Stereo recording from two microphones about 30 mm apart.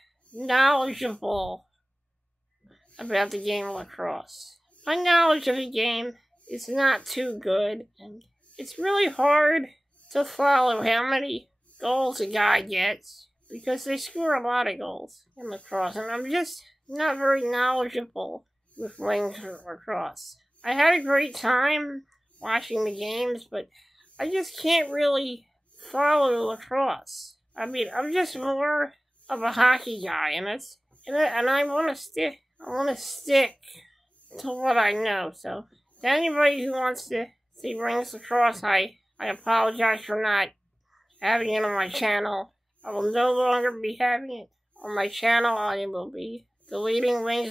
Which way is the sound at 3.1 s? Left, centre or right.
Centre.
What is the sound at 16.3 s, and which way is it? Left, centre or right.
A woman's voice, centre.